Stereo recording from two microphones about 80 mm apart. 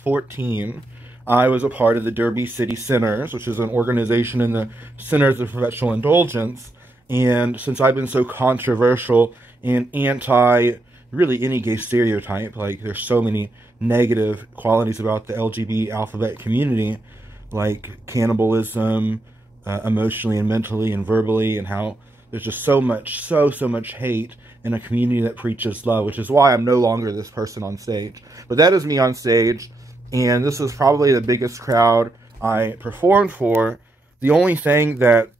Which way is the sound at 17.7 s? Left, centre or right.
Right.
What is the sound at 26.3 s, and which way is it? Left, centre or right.
Speech, right.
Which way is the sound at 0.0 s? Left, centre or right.
Right.